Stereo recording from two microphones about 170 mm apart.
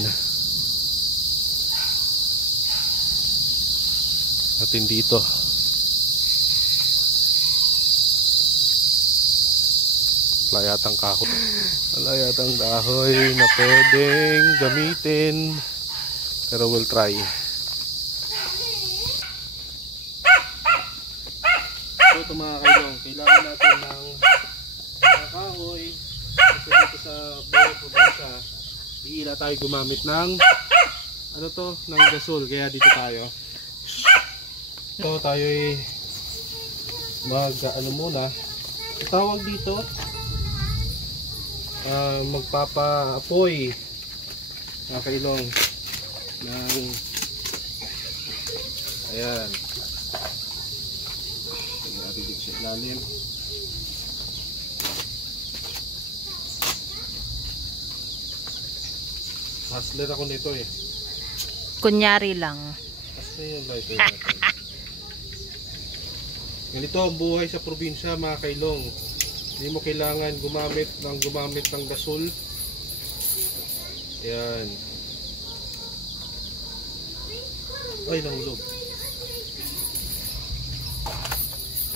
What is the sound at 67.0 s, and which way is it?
Speech, 45° left (ahead or behind).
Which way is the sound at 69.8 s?
45° left (ahead or behind).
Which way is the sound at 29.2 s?
30° left (ahead or behind).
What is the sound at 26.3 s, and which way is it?
Dog, 80° left.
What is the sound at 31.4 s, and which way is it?
Speech, 30° left (ahead or behind).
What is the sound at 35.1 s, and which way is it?
Speech, 50° left (ahead or behind).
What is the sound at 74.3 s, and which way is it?
Speech, 45° left (ahead or behind).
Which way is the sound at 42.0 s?
85° left.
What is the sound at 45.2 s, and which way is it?
Speech, 90° left.